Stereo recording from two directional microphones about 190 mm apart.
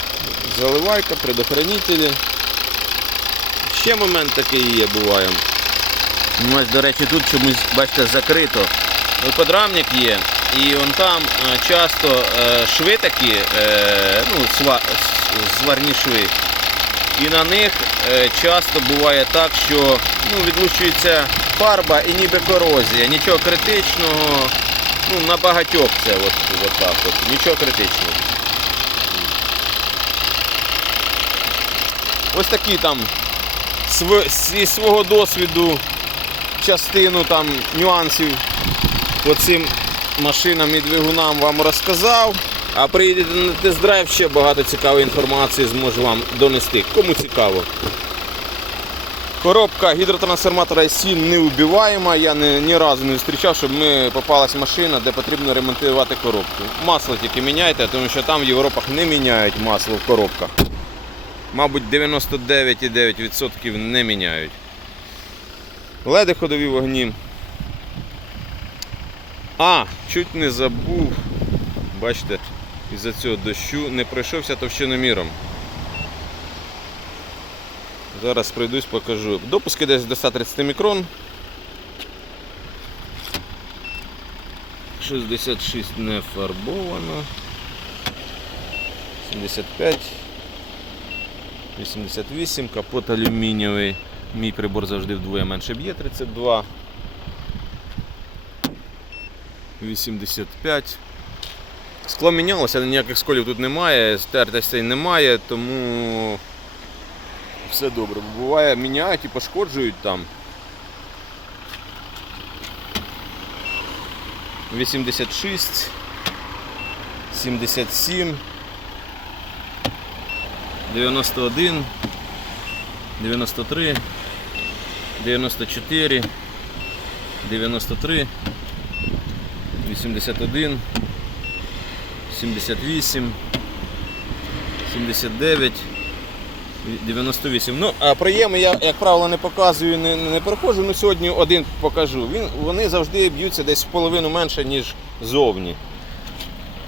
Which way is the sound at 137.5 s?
10° right (ahead or behind).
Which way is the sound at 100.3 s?
10° right (ahead or behind).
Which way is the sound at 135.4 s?
10° right (ahead or behind).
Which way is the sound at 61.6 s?
5° right (ahead or behind).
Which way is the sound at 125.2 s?
5° right (ahead or behind).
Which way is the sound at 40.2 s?
25° right (ahead or behind).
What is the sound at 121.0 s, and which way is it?
Speech, centre (ahead or behind).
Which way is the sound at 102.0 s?
15° right (ahead or behind).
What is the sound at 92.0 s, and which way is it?
Speech, 10° right (ahead or behind).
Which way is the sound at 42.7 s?
25° right (ahead or behind).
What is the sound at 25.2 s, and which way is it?
Speech, 5° right (ahead or behind).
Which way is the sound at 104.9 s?
5° right (ahead or behind).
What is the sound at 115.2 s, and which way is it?
Speech, 5° right (ahead or behind).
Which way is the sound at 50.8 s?
25° right (ahead or behind).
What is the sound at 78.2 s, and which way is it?
Speech, 10° right (ahead or behind).